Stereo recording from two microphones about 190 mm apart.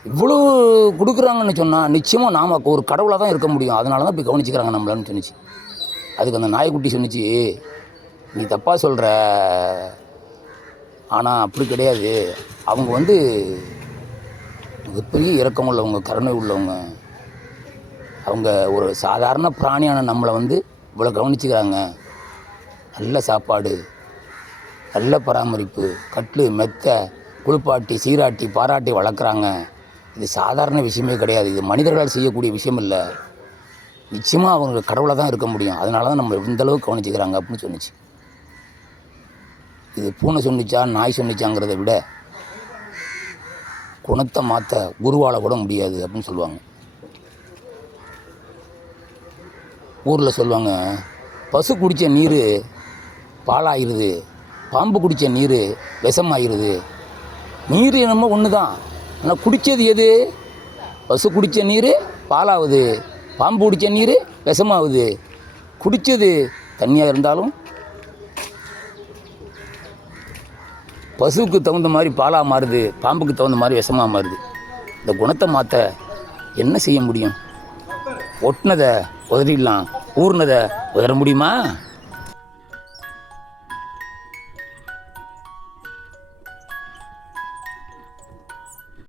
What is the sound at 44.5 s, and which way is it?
Speech, 20° right (ahead or behind).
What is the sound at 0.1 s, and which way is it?
A man's voice, 20° right (ahead or behind).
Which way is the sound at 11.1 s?
15° right (ahead or behind).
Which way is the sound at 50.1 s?
20° right (ahead or behind).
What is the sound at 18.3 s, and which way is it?
A man's voice, 15° right (ahead or behind).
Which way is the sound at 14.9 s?
20° right (ahead or behind).